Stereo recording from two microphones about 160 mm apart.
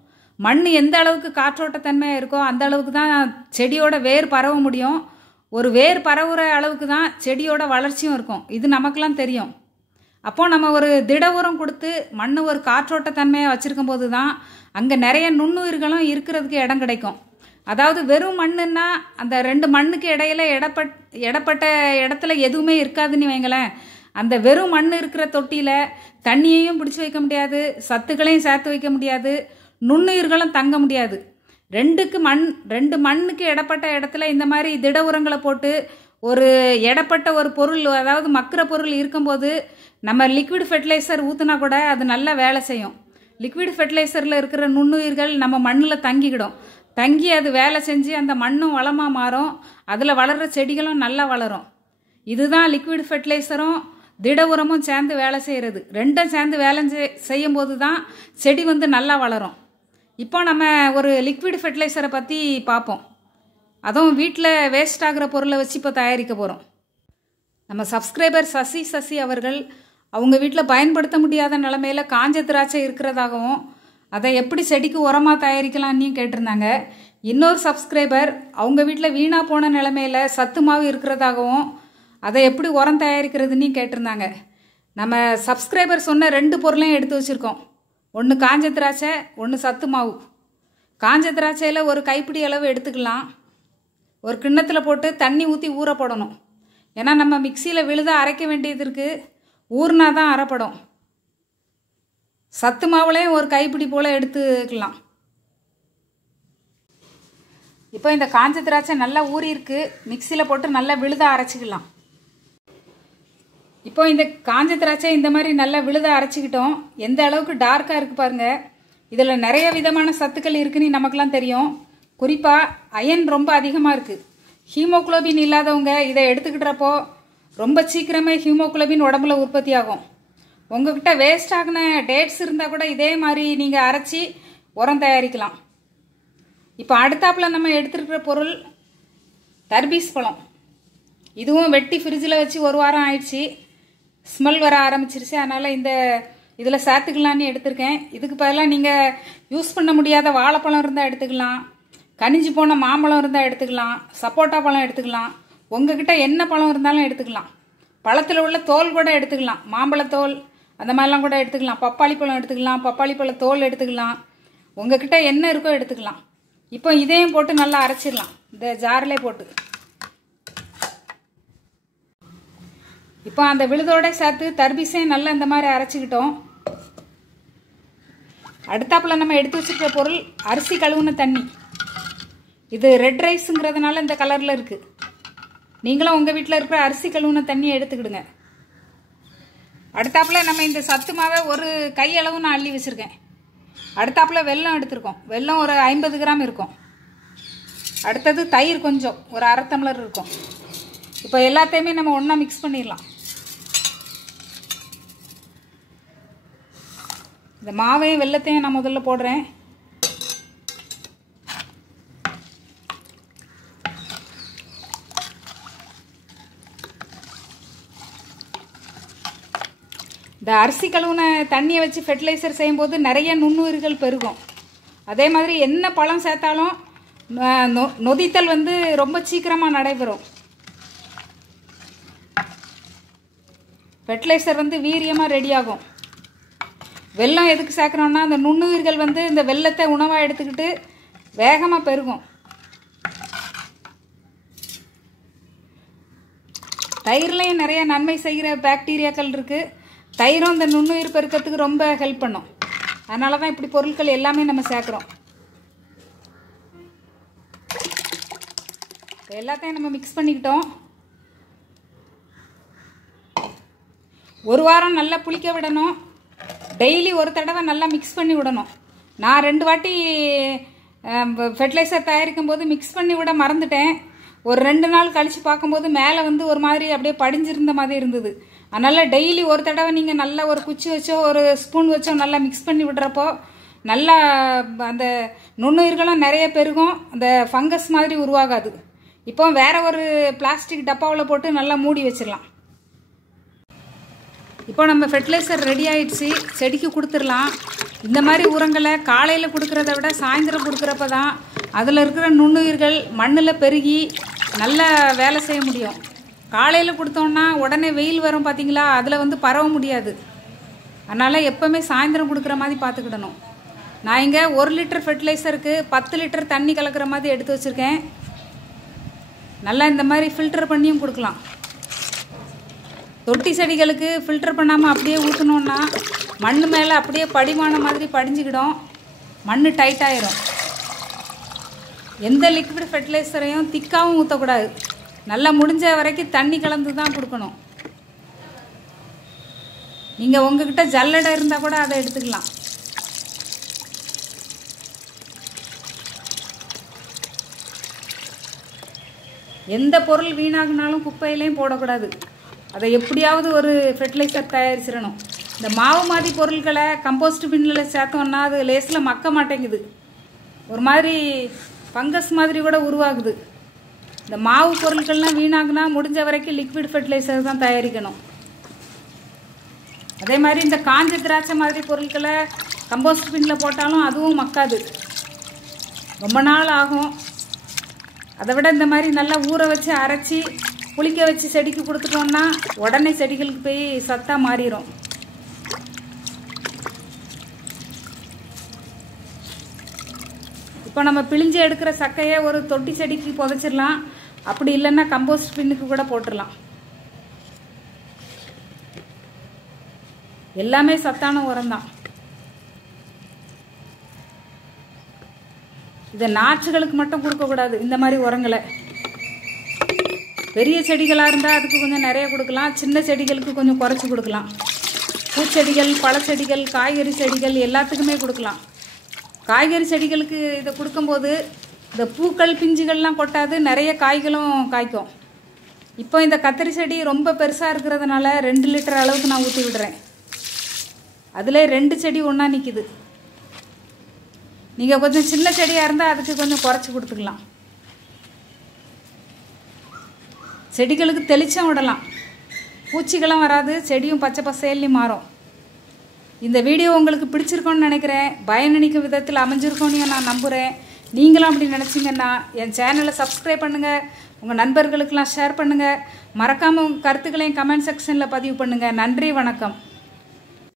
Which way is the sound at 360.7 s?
10° right (ahead or behind).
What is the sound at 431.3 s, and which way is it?
Speech, 5° right (ahead or behind).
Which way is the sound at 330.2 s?
15° left (ahead or behind).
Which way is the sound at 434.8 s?
5° right (ahead or behind).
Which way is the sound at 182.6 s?
10° right (ahead or behind).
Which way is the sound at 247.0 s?
10° right (ahead or behind).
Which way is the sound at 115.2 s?
10° right (ahead or behind).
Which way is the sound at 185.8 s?
5° right (ahead or behind).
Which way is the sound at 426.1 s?
5° right (ahead or behind).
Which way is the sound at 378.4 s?
10° right (ahead or behind).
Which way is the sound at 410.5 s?
10° right (ahead or behind).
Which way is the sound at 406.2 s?
10° right (ahead or behind).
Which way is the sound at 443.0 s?
5° right (ahead or behind).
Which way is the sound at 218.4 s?
20° right (ahead or behind).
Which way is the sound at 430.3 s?
10° right (ahead or behind).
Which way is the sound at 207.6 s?
10° right (ahead or behind).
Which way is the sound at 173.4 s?
5° right (ahead or behind).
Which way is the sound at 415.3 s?
Centre (ahead or behind).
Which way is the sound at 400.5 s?
10° right (ahead or behind).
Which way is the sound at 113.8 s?
10° right (ahead or behind).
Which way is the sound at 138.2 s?
5° right (ahead or behind).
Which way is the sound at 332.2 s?
Centre (ahead or behind).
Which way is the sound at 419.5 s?
5° right (ahead or behind).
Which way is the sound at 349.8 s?
5° right (ahead or behind).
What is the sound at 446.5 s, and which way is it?
A woman's voice, centre (ahead or behind).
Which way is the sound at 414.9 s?
15° left (ahead or behind).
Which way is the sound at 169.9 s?
15° left (ahead or behind).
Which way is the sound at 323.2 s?
Centre (ahead or behind).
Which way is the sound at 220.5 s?
10° right (ahead or behind).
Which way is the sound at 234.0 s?
10° right (ahead or behind).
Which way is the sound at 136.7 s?
5° right (ahead or behind).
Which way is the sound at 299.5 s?
5° left (ahead or behind).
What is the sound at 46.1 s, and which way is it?
A woman's voice, 10° left (ahead or behind).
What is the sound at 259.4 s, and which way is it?
Speech, 10° right (ahead or behind).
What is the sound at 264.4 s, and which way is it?
Speech, 10° right (ahead or behind).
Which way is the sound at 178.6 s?
10° right (ahead or behind).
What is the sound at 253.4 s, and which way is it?
Speech, 10° right (ahead or behind).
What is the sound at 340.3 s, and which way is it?
A woman's voice, centre (ahead or behind).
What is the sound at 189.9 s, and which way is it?
A woman's voice, 5° right (ahead or behind).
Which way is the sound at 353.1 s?
10° right (ahead or behind).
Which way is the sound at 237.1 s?
5° right (ahead or behind).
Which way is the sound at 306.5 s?
Centre (ahead or behind).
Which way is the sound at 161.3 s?
10° right (ahead or behind).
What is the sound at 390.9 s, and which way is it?
A woman's voice, 5° right (ahead or behind).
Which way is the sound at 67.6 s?
Centre (ahead or behind).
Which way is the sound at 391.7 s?
10° right (ahead or behind).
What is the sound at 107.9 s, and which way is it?
A woman's voice, 10° right (ahead or behind).